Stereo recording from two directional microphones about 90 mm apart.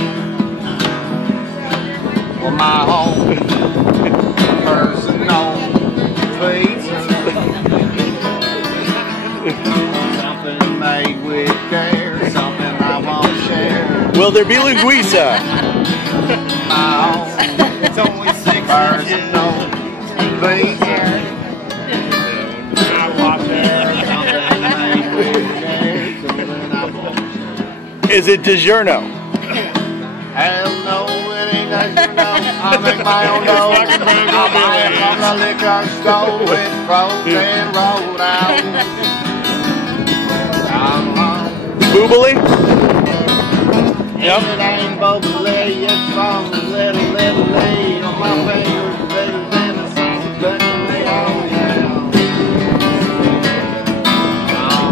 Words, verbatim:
For my own personal pizza. Something made with care, something I won't share. Will there be linguiça? My own, it's only six personal pizza. Is it DiGiorno? Hell no, it ain't DiGiorno. I make my own dough. I buy it from the liquor store with frozen rolled out. Boobily? Yep. It ain't bubbly, it's from the little, little lady on my fingers, better than the sauce, better than the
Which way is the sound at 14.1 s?
25° left (ahead or behind).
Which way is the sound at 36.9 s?
25° left (ahead or behind).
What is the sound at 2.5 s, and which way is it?
Speech, 20° left (ahead or behind).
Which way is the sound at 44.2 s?
15° left (ahead or behind).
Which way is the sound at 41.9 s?
30° left (ahead or behind).